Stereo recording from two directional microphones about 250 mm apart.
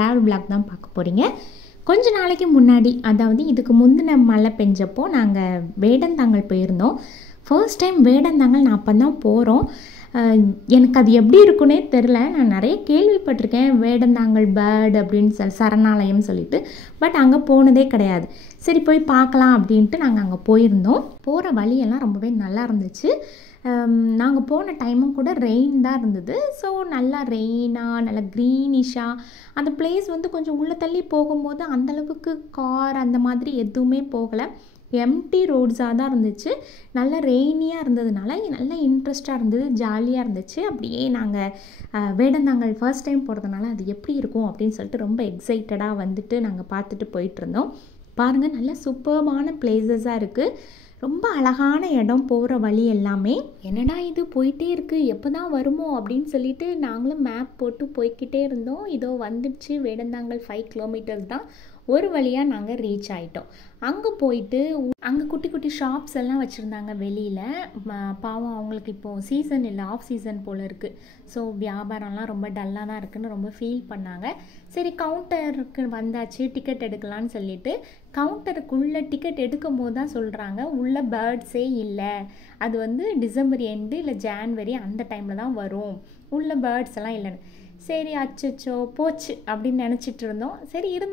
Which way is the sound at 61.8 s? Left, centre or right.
Centre.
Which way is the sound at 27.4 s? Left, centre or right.
Left.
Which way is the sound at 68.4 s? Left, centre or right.
Centre.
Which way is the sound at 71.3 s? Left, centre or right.
Centre.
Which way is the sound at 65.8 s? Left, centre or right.
Centre.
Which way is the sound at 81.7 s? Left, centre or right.
Centre.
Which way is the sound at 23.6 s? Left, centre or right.
Centre.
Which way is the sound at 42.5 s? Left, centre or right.
Centre.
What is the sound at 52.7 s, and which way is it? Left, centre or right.
A woman's voice, left.